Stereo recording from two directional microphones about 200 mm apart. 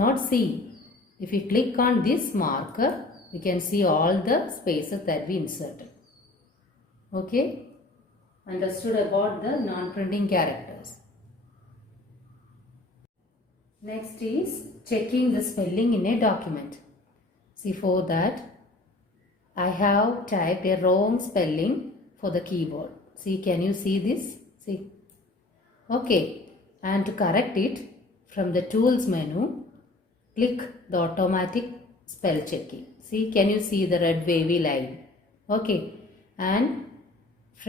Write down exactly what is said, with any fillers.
not see. If we click on this marker, we can see all the spaces that we inserted. Okay? Understood about the non-printing characters. Next is checking the spelling in a document. See, for that, I have typed a wrong spelling for the keyboard. See, can you see this? See. Okay. And to correct it, from the Tools menu, click the automatic spell checking. See, can you see the red wavy line? Okay. And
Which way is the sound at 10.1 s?
45° left (ahead or behind).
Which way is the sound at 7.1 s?
45° left (ahead or behind).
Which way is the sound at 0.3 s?
45° left (ahead or behind).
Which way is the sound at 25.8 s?
45° left (ahead or behind).